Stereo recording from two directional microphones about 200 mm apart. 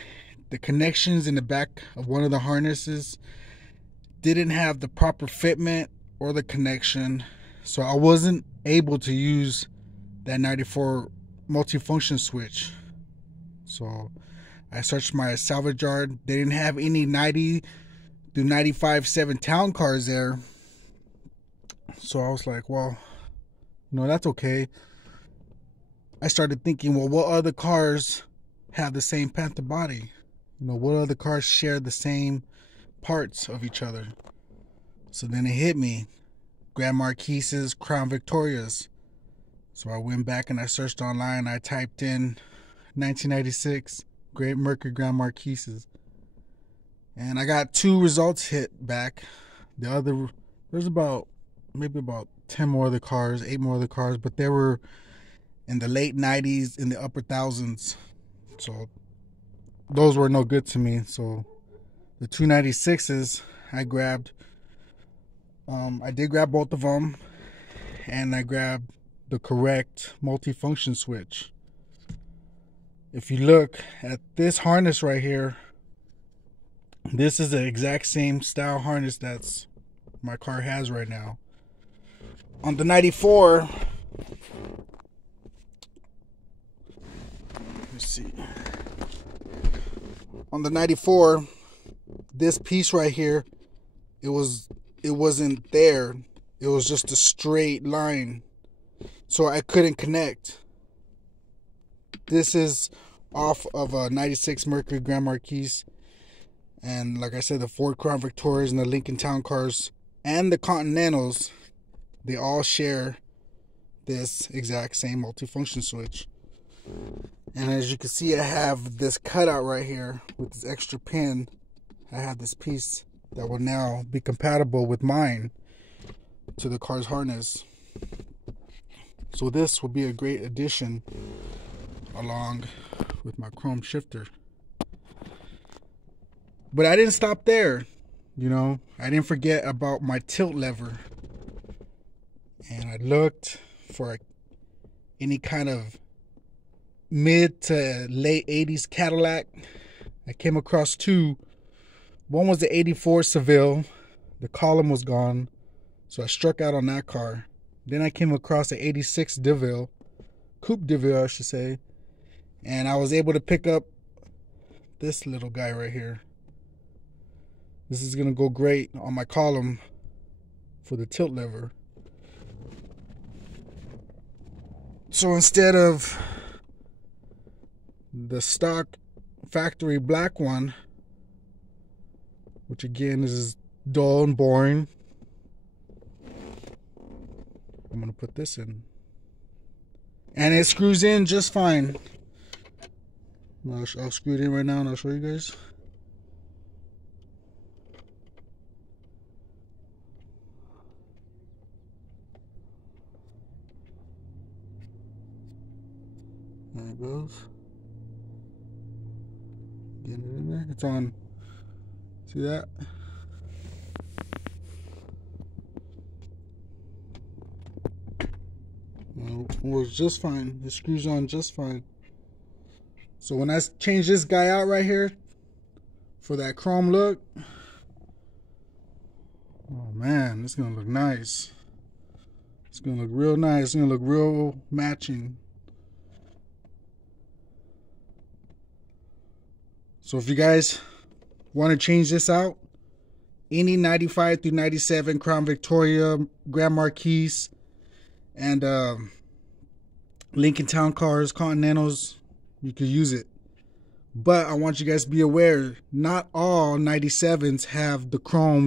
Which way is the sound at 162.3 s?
5° right (ahead or behind).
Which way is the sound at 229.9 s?
5° left (ahead or behind).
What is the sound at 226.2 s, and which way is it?
Speech, 5° left (ahead or behind).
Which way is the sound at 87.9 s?
5° left (ahead or behind).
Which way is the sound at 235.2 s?
Centre (ahead or behind).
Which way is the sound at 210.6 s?
10° left (ahead or behind).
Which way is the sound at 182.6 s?
5° right (ahead or behind).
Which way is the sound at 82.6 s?
5° left (ahead or behind).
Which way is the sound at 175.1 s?
20° right (ahead or behind).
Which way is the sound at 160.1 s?
10° left (ahead or behind).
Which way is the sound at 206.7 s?
10° left (ahead or behind).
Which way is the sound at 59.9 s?
5° left (ahead or behind).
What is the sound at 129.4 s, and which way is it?
Speech, 5° right (ahead or behind).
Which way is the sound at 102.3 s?
5° right (ahead or behind).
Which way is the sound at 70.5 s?
5° left (ahead or behind).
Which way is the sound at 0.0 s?
Centre (ahead or behind).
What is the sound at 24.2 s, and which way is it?
Speech, 15° left (ahead or behind).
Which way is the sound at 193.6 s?
5° right (ahead or behind).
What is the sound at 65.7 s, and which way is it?
Speech, 30° left (ahead or behind).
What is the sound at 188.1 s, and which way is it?
Speech, 5° right (ahead or behind).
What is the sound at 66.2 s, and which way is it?
Speech, 10° left (ahead or behind).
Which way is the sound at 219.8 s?
10° left (ahead or behind).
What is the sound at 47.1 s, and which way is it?
Speech, centre (ahead or behind).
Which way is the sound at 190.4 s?
10° right (ahead or behind).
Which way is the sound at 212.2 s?
5° left (ahead or behind).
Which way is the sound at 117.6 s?
5° right (ahead or behind).